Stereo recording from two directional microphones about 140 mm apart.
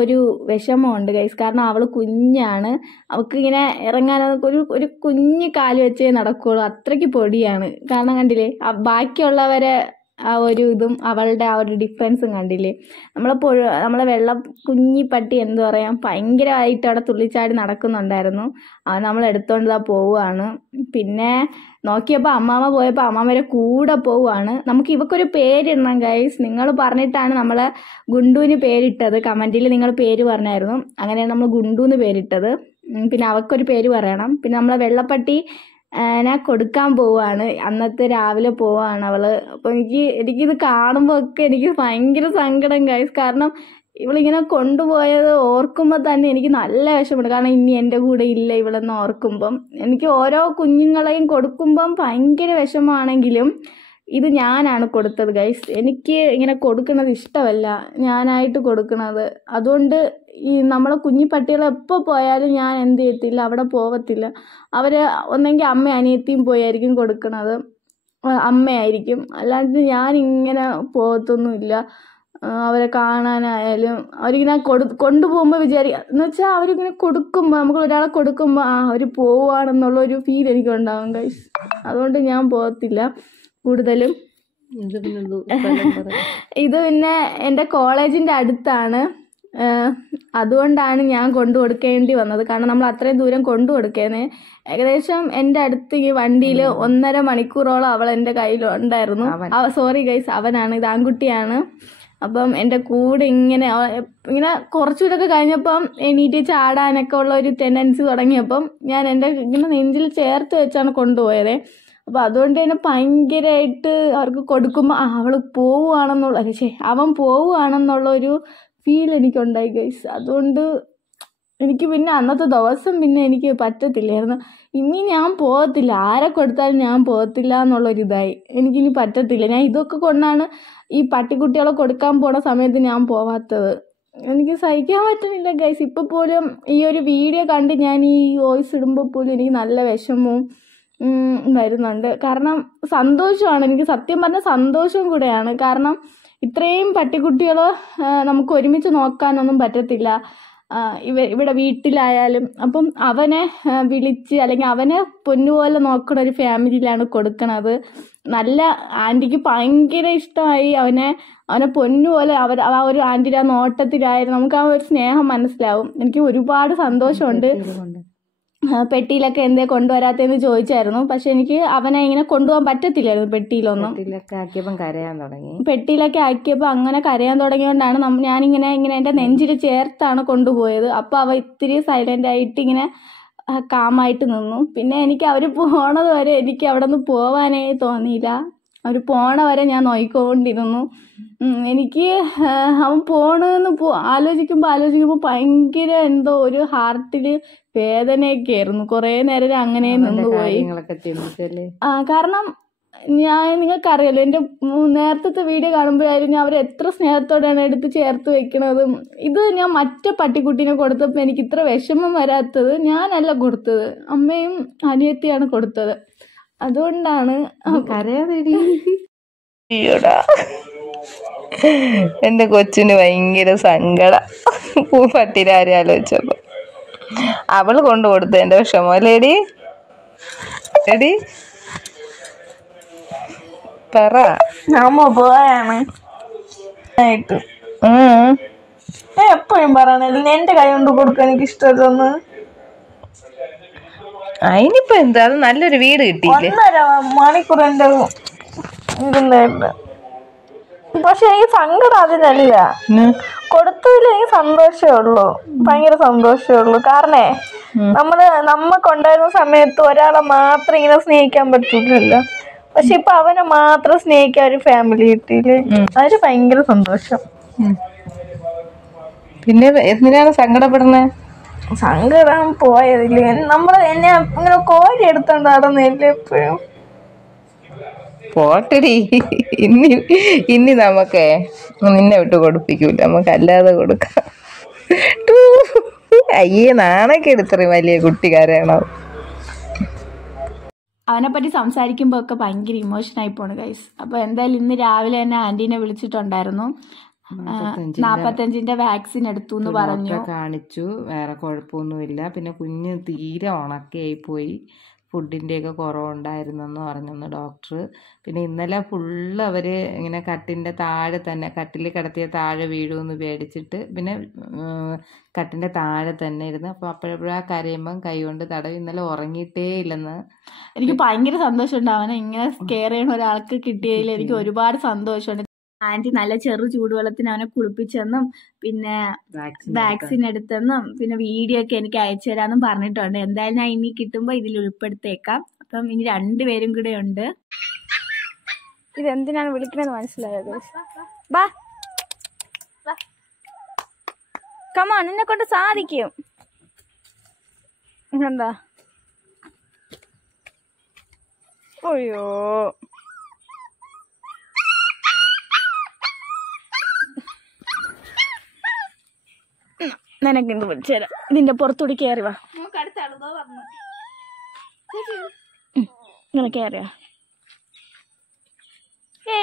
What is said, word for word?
ഒരു വിഷമമുണ്ട് ഗൈസ്. കാരണം അവൾ കുഞ്ഞാണ്, അവൾക്ക് ഇങ്ങനെ ഇറങ്ങാനൊക്കെ ഒരു ഒരു കുഞ്ഞ് കാല് വെച്ചേ നടക്കുകയുള്ളൂ, അത്രയ്ക്ക് പൊടിയാണ്. കാരണം കണ്ടില്ലേ ബാക്കിയുള്ളവരെ ആ ഒരു ഇതും അവളുടെ ആ ഒരു ഡിഫറൻസും കണ്ടില്ലേ. നമ്മളെ പൊ നമ്മളെ വെള്ള കുഞ്ഞി പട്ടി എന്താ പറയാം ഭയങ്കരമായിട്ട് അവിടെ തുള്ളിച്ചാടി നടക്കുന്നുണ്ടായിരുന്നു. അത് നമ്മൾ എടുത്തോണ്ട് പോവുകയാണ്. പിന്നെ നോക്കിയപ്പോൾ അമ്മാമ്മ പോയപ്പോൾ അമ്മാമ്മയുടെ കൂടെ പോവുകയാണ്. നമുക്ക് ഇവക്കൊരു പേരിടണം ഗൈസ്, നിങ്ങൾ പറഞ്ഞിട്ടാണ് നമ്മൾ ഗുണ്ടുവിന് പേരിട്ടത്. കമൻറ്റിൽ നിങ്ങൾ പേര് പറഞ്ഞായിരുന്നു, അങ്ങനെയാണ് നമ്മൾ ഗുണ്ടുവിന് പേരിട്ടത്. പിന്നെ അവക്കൊരു പേര് പറയണം. പിന്നെ നമ്മളെ വെള്ളപ്പട്ടി ഞാൻ കൊടുക്കാൻ പോവുകയാണ്, അന്നത്തെ രാവിലെ പോവാണ് അവൾ. അപ്പോൾ എനിക്ക് എനിക്കിത് കാണുമ്പോൾ ഒക്കെ എനിക്ക് ഭയങ്കര സങ്കടം ഗൈസ്. കാരണം ഇവളിങ്ങനെ കൊണ്ടുപോയത് ഓർക്കുമ്പോൾ തന്നെ എനിക്ക് നല്ല വിഷമമുണ്ട്. കാരണം ഇനി എൻ്റെ കൂടെ ഇല്ല ഇവളെന്ന് ഓർക്കുമ്പം എനിക്ക് ഓരോ കുഞ്ഞുങ്ങളെയും കൊടുക്കുമ്പം ഭയങ്കര വിഷമമാണെങ്കിലും ഇത് ഞാനാണ് കൊടുത്തത് ഗൈസ്. എനിക്ക് ഇങ്ങനെ കൊടുക്കുന്നത് ഇഷ്ടമല്ല, ഞാനായിട്ട് കൊടുക്കുന്നത്. അതുകൊണ്ട് ഈ നമ്മളെ കുഞ്ഞി പട്ടികൾ എപ്പോൾ പോയാലും ഞാൻ എന്ത് ചെയ്യത്തില്ല, അവിടെ പോവത്തില്ല. അവർ ഒന്നെങ്കിൽ അമ്മ അനിയത്തിയും പോയായിരിക്കും കൊടുക്കണത്, അമ്മയായിരിക്കും. അല്ലാണ്ട് ഞാനിങ്ങനെ പോകത്തൊന്നുമില്ല. അവരെ കാണാനായാലും അവരിങ്ങനെ കൊടു കൊണ്ടുപോകുമ്പോൾ വിചാരിക്കുക എന്ന് വെച്ചാൽ അവരിങ്ങനെ കൊടുക്കുമ്പോൾ നമുക്ക് ഒരാളെ കൊടുക്കുമ്പോൾ ആ അവർ പോവുകയാണെന്നുള്ളൊരു ഫീൽ എനിക്കുണ്ടാകും ഗൈസ്. അതുകൊണ്ട് ഞാൻ പോകത്തില്ല കൂടുതലും. ഇത് പിന്നെ എൻ്റെ കോളേജിൻ്റെ അടുത്താണ്, അതുകൊണ്ടാണ് ഞാൻ കൊണ്ടു കൊടുക്കേണ്ടി വന്നത്. കാരണം നമ്മൾ അത്രയും ദൂരം കൊണ്ടു കൊടുക്കേനെ. ഏകദേശം എൻ്റെ അടുത്ത് ഈ വണ്ടിയിൽ ഒന്നര മണിക്കൂറോളം അവൾ എൻ്റെ കയ്യിൽ ഉണ്ടായിരുന്നു. സോറി ഗൈസ്, അവനാണ്, ഇത് ആൺകുട്ടിയാണ്. അപ്പം എൻ്റെ കൂടെ ഇങ്ങനെ ഇങ്ങനെ കുറച്ചുകൂടെയൊക്കെ കഴിഞ്ഞപ്പം എണീറ്റ് ചാടാനൊക്കെ ഉള്ള ഒരു ടെൻഡൻസി തുടങ്ങിയപ്പം ഞാൻ എൻ്റെ ഇങ്ങനെ നെഞ്ചിൽ ചേർത്ത് വെച്ചാണ് കൊണ്ടുപോയത്. അപ്പോൾ അതുകൊണ്ട് തന്നെ ഭയങ്കരമായിട്ട് അവർക്ക് കൊടുക്കുമ്പോൾ അവൾ പോവുകയാണെന്നുള്ള ശേ അവൻ പോവുകയാണെന്നുള്ള ഒരു ഫീൽ എനിക്കുണ്ടായി ഗൈസ്. അതുകൊണ്ട് എനിക്ക് പിന്നെ അന്നത്തെ ദിവസം പിന്നെ എനിക്ക് പറ്റത്തില്ലായിരുന്നു. ഇനി ഞാൻ പോകത്തില്ല, ആരെ കൊടുത്താലും ഞാൻ പോകത്തില്ല എന്നുള്ളൊരിതായി. എനിക്കിനി പറ്റത്തില്ല. ഞാൻ ഇതൊക്കെ കൊണ്ടാണ് ഈ പട്ടിക്കുട്ടികളെ കൊടുക്കാൻ പോണ സമയത്ത് ഞാൻ പോവാത്തത്. എനിക്ക് സഹിക്കാൻ പറ്റുന്നില്ല ഗൈസ്. ഇപ്പോൾ പോലും ഈ ഒരു വീഡിയോ കണ്ട് ഞാൻ ഈ വോയിസ് ഇടുമ്പോൾ പോലും എനിക്ക് നല്ല വിഷമവും വരുന്നുണ്ട്. കാരണം സന്തോഷമാണ്, എനിക്ക് സത്യം പറഞ്ഞാൽ സന്തോഷവും കൂടെയാണ്. കാരണം ഇത്രയും പട്ടിക്കുട്ടികൾ നമുക്ക് ഒരുമിച്ച് നോക്കാനൊന്നും പറ്റത്തില്ല ഇവ ഇവിടെ വീട്ടിലായാലും. അപ്പം അവനെ വിളിച്ച് അല്ലെങ്കിൽ അവനെ പൊന്നുപോലെ നോക്കണ ഒരു ഫാമിലിയിലാണ് കൊടുക്കണത്. നല്ല ആൻറ്റിക്ക് ഭയങ്കര ഇഷ്ടമായി അവനെ അവനെ പൊന്നുപോലെ. അവർ ആ ഒരു ആൻറ്റിയുടെ ആ നോട്ടത്തിലായാലും നമുക്ക് ആ ഒരു സ്നേഹം മനസ്സിലാവും. എനിക്ക് ഒരുപാട് സന്തോഷമുണ്ട്. പെട്ടിയിലൊക്കെ എന്തേ കൊണ്ടുവരാത്തെന്ന് ചോദിച്ചായിരുന്നു. പക്ഷെ എനിക്ക് അവനെ ഇങ്ങനെ കൊണ്ടുപോകാൻ പറ്റത്തില്ലായിരുന്നു പെട്ടിയിലൊന്നും. കരയാൻ തുടങ്ങി പെട്ടിയിലൊക്കെ ആക്കിയപ്പോൾ അങ്ങനെ കരയാൻ തുടങ്ങിയോണ്ടാണ് ഞാനിങ്ങനെ ഇങ്ങനെ എൻ്റെ നെഞ്ചിൽ ചേർത്താണ് കൊണ്ടുപോയത്. അപ്പോൾ അവ ഇത്തിരി സൈലൻ്റ് ആയിട്ട് ഇങ്ങനെ കാമായിട്ട് നിന്നു. പിന്നെ എനിക്ക് അവർ പോണത് വരെ എനിക്ക് അവിടെ നിന്ന് പോവാനേ തോന്നിയില്ല. അവർ പോണ വരെ ഞാൻ നോക്കിക്കൊണ്ടിരുന്നു. എനിക്ക് അവൻ പോണെന്ന് പോ ആലോചിക്കുമ്പോൾ ആലോചിക്കുമ്പോൾ ഭയങ്കര എന്തോ ഒരു ഹാർട്ടിൽ വേദനയൊക്കെ ആയിരുന്നു. കുറേ നേരം അങ്ങനെ നിന്നുപോയി. ആ കാരണം ഞാൻ നിങ്ങൾക്കറിയാലോ എൻ്റെ നേരത്തെ വീഡിയോ കാണുമ്പോഴായാലും ഞാൻ അവർ എത്ര സ്നേഹത്തോടെയാണ് എടുത്ത് ചേർത്ത് വെക്കണതും. ഇത് ഞാൻ മറ്റേ പട്ടിക്കുട്ടീനെ കൊടുത്തപ്പോൾ എനിക്ക് ഇത്ര വിഷമം വരാത്തത് ഞാനല്ല കൊടുത്തത്, അമ്മയും അനിയത്തിയാണ് കൊടുത്തത്. അതുകൊണ്ടാണ് എൻ്റെ കൊച്ചിന് ഭയങ്കര സങ്കടം പട്ടിരാരെ ആലോചിച്ചപ്പോ. അവള് കൊണ്ടു കൊടുത്ത എൻ്റെ വിഷമോ ലേഡി ലേഡി പറ. അമ്മ പോയാണ് എപ്പോഴും പറയണല്ലോ എന്റെ കൈ കൊണ്ട് കൊടുക്കാൻ എനിക്ക് ഇഷ്ടമല്ലെന്ന്. അതിനിപ്പോ എന്താ, അത് നല്ലൊരു വീട് കിട്ടിയില്ലേ, ഒന്നര മണിക്കൂർ എന്റെ ഇതുണ്ടായിട്ട്. പക്ഷെ എനിക്ക് സങ്കടം അതിനല്ല, കൊടുത്തതിൽ എനിക്ക് സന്തോഷമേ ഉള്ളൂ, ഭയങ്കര സന്തോഷമേ ഉള്ളൂ. കാരണേ നമ്മള് നമ്മക്കൊണ്ടായിരുന്ന സമയത്ത് ഒരാളെ മാത്രം ഇങ്ങനെ സ്നേഹിക്കാൻ പറ്റില്ലല്ലോ. പക്ഷെ ഇപ്പൊ അവനെ മാത്രം സ്നേഹിക്കാൻ ഒരു ഫാമിലി കിട്ടിയില്ലേ, അതിന് ഭയങ്കര സന്തോഷം. പിന്നെ എന്തിനാണ് സങ്കടപ്പെടുന്നത്? സങ്കടം പോയതില്ലേ, നമ്മള് എന്നെ ഇങ്ങനെ കോരി എടുത്തോണ്ട് നടന്നില്ലേ എപ്പോഴും. പോട്ടടി, ഇനി ഇനി നമുക്ക് നിന്നെ വിട്ട് കൊടുപ്പിക്കൂല, നമുക്ക് അല്ലാതെ കൊടുക്കാം. അയ്യേ നാണൊക്കെ എടുത്തറിയും വലിയ കുട്ടിക്കാരാണോ. അവനെ പറ്റി സംസാരിക്കുമ്പോൾ ഒക്കെ ഭയങ്കര ഇമോഷനായി പോണു ഗൈസ്. അപ്പോൾ എന്തായാലും ഇന്ന് രാവിലെ തന്നെ ആന്റീനെ വിളിച്ചിട്ടുണ്ടായിരുന്നു. നാപ്പത്തഞ്ചിന്റെ വാക്സിൻ എടുത്തു എന്ന് പറഞ്ഞു, കാണിച്ചു, വേറെ കുഴപ്പമൊന്നുമില്ല. പിന്നെ കുഞ്ഞ് തീരെ ഉണക്കയായി പോയി, ഫുഡിൻ്റെയൊക്കെ കുറവുണ്ടായിരുന്നെന്ന് പറഞ്ഞു ഡോക്ടർ. പിന്നെ ഇന്നലെ ഫുള്ള് അവർ ഇങ്ങനെ കട്ടിൻ്റെ താഴെ തന്നെ, കട്ടിൽ കിടത്തിയ താഴെ വീഴുമെന്ന് പേടിച്ചിട്ട് പിന്നെ കട്ടിൻ്റെ താഴെ തന്നെ ഇരുന്ന് അപ്പോൾ അപ്പോഴപ്പോഴാ കരയുമ്പം കൈ കൊണ്ട് തടവി. ഇന്നലെ ഉറങ്ങിയിട്ടേ ഇല്ലെന്ന്. എനിക്ക് ഭയങ്കര സന്തോഷമുണ്ട്, അവനെ ഇങ്ങനെ കെയർ ചെയ്യുന്ന ഒരാൾക്ക് കിട്ടിയതിൽ എനിക്ക് ഒരുപാട് സന്തോഷമുണ്ട്. ആന്റി നല്ല ചെറു ചൂടുവെള്ളത്തിന് അവനെ കുളിപ്പിച്ചെന്നും പിന്നെ വാക്സിൻ എടുത്തെന്നും പിന്നെ വീഡിയോ ഒക്കെ എനിക്ക് അയച്ചു തരാമെന്നും പറഞ്ഞിട്ടുണ്ട്. എന്തായാലും ഞാൻ ഇനി കിട്ടുമ്പോൾ ഇതിൽ ഉൾപ്പെടുത്തേക്കാം. അപ്പം ഇനി രണ്ടുപേരും കൂടെ ഉണ്ട്. ഇതെന്തിനാണ് വിളിക്കണമെന്ന് മനസ്സിലായത്? ബാ കമാ, നിന്നെ കൊണ്ട് സാധിക്കും. എന്താ ഓയോ നിനക്ക് എന്ത് വിളിച്ചു തരാം. ഇതിന്റെ പുറത്തൂടി കയറി വാ, ഇങ്ങനെ കയറിയാ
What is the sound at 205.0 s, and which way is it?
Female singing, 30° left (ahead or behind).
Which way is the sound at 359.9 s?
90° right.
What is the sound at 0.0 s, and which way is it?
A woman's voice, 30° left (ahead or behind).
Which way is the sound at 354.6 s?
Centre (ahead or behind).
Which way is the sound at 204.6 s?
15° left (ahead or behind).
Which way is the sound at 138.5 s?
20° left (ahead or behind).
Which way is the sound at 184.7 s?
25° left (ahead or behind).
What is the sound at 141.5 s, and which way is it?
A woman's voice, 30° left (ahead or behind).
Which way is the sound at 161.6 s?
25° left (ahead or behind).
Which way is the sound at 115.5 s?
25° left (ahead or behind).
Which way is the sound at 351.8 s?
5° right (ahead or behind).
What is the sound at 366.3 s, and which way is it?
A woman's voice, 40° right (ahead or behind).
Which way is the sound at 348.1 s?
10° right (ahead or behind).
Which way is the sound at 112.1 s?
25° left (ahead or behind).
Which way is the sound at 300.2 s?
45° left (ahead or behind).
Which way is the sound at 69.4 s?
30° left (ahead or behind).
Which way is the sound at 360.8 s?
45° right (ahead or behind).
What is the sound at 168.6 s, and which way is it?
A woman's voice, 25° left (ahead or behind).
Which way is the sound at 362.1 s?
25° right (ahead or behind).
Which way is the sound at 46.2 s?
30° left (ahead or behind).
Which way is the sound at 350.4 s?
70° left (ahead or behind).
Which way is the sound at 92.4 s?
30° left (ahead or behind).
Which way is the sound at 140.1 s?
15° left (ahead or behind).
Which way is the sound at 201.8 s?
30° left (ahead or behind).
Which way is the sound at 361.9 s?
35° right (ahead or behind).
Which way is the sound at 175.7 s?
30° left (ahead or behind).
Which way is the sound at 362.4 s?
50° left (ahead or behind).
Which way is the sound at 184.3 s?
20° left (ahead or behind).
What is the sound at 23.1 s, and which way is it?
A woman's voice, 30° left (ahead or behind).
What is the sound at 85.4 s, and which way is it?
A woman's voice, 50° left (ahead or behind).